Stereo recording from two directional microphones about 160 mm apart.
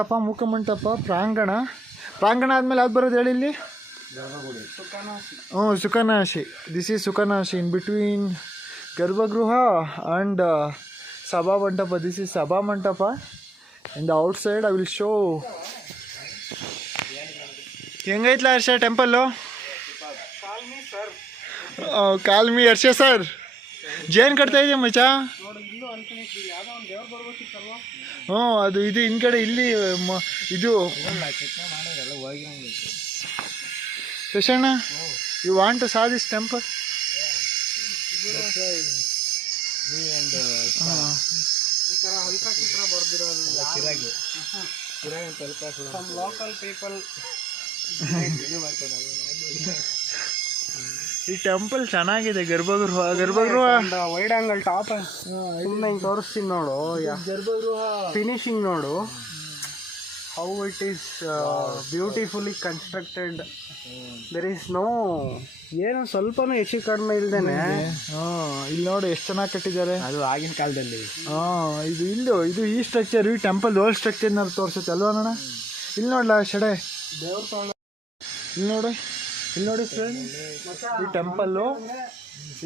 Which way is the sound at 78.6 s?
5° right (ahead or behind).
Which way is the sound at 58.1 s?
25° left (ahead or behind).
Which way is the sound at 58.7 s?
5° left (ahead or behind).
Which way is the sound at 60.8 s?
20° left (ahead or behind).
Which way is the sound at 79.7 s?
35° right (ahead or behind).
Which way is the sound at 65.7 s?
60° left (ahead or behind).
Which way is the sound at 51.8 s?
10° right (ahead or behind).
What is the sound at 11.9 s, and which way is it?
Speech, 10° right (ahead or behind).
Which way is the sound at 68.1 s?
15° left (ahead or behind).